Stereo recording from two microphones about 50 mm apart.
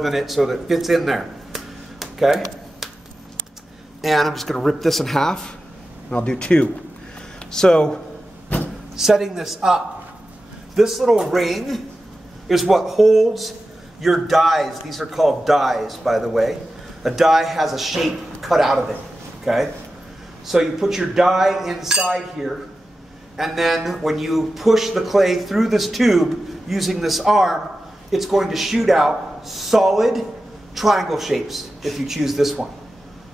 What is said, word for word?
it so that it fits in there. Okay? And I'm just going to rip this in half, and I'll do two. So, setting this up, this little ring is what holds your dies. These are called dies, by the way. A die has a shape cut out of it. Okay? So you put your die inside here, and then when you push the clay through this tube using this arm, it's going to shoot out solid triangle shapes if you choose this one.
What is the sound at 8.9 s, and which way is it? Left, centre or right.
A man's voice, centre.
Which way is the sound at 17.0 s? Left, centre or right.
Centre.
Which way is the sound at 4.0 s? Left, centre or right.
Centre.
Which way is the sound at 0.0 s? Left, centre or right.
Centre.